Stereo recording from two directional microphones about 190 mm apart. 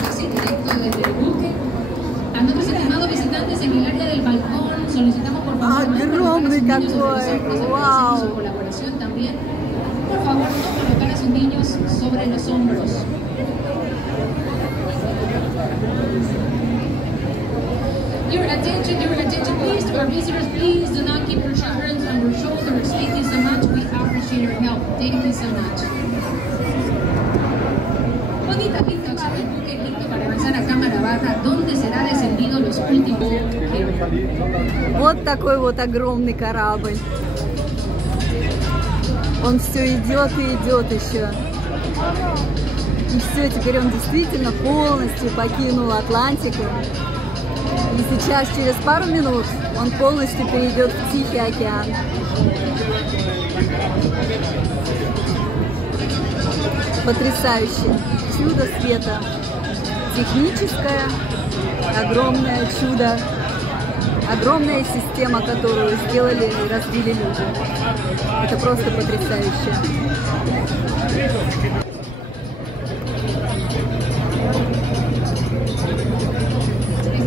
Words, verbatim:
directo desde el buque. A nuestros estimados visitantes en el área del balcón solicitamos por favor no colocar a sus niños sobre los hombros, agradecemos su colaboración también. Por favor, no colocar a sus niños sobre los hombros. Your attention, your attention please to our visitors. Please do not keep your children on your shoulders. Thank you so much. We appreciate your help. Thank you so much. Bonita vista sobre el buque listo para avanzar a cámara baja, donde será descendido los últimos. Вот такой вот огромный корабль. Он все идет и идет еще. И все, теперь он действительно полностью покинул Атлантику. И сейчас, через пару минут, он полностью перейдет в Тихий океан. Потрясающе. Чудо света. Техническое, огромное чудо. Огромная система, которую сделали и развили люди. Это просто потрясающе.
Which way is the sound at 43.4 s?
15° right (ahead or behind).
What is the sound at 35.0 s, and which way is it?
Speech, 10° right (ahead or behind).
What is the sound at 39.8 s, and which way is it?
Speech, 15° right (ahead or behind).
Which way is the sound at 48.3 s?
15° right (ahead or behind).